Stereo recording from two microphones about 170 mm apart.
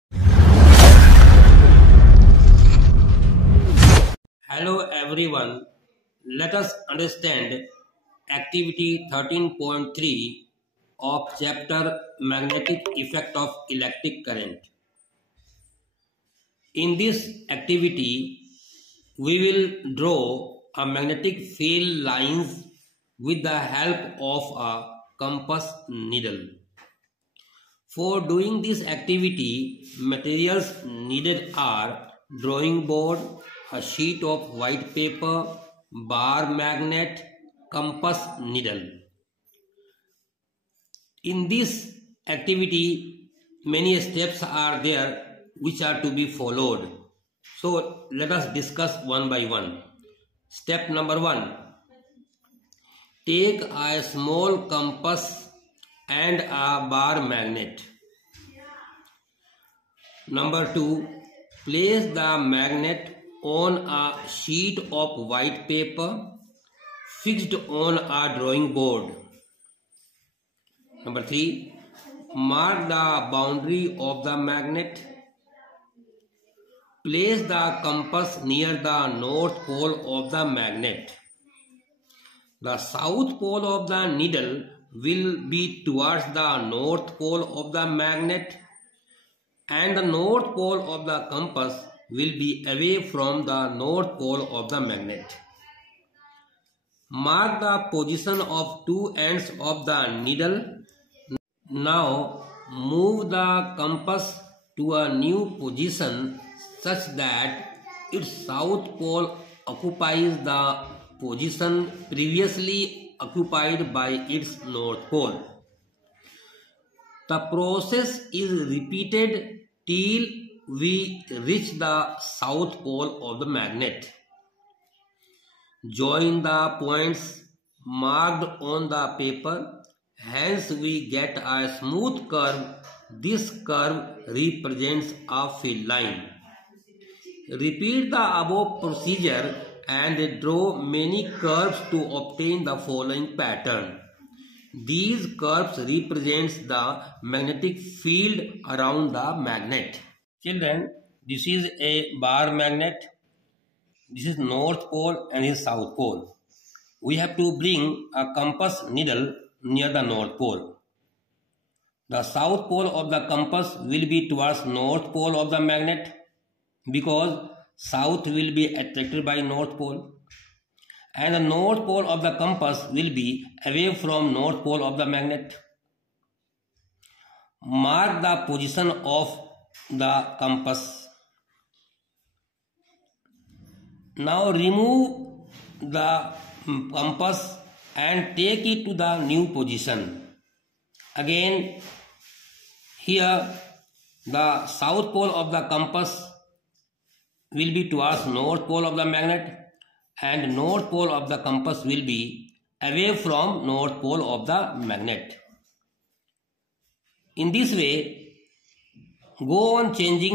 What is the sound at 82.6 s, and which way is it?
A man's voice, 30° left (ahead or behind).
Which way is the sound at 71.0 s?
30° left (ahead or behind).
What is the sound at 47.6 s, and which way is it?
Speech, 30° left (ahead or behind).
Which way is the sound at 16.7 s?
35° left (ahead or behind).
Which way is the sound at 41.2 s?
30° left (ahead or behind).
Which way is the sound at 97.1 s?
25° left (ahead or behind).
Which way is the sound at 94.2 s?
30° left (ahead or behind).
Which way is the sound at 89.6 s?
25° left (ahead or behind).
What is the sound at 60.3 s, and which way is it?
Speech, 30° left (ahead or behind).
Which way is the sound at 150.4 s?
45° left (ahead or behind).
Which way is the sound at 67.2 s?
30° left (ahead or behind).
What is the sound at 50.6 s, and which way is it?
Speech, 30° left (ahead or behind).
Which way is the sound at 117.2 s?
30° left (ahead or behind).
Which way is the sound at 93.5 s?
25° left (ahead or behind).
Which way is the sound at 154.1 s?
45° left (ahead or behind).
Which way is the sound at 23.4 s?
35° left (ahead or behind).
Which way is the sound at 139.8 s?
25° left (ahead or behind).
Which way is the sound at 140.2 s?
25° left (ahead or behind).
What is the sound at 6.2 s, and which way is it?
Speech, 35° left (ahead or behind).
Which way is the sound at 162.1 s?
45° left (ahead or behind).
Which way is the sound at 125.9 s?
30° left (ahead or behind).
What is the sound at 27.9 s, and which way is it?
A man's voice, 35° left (ahead or behind).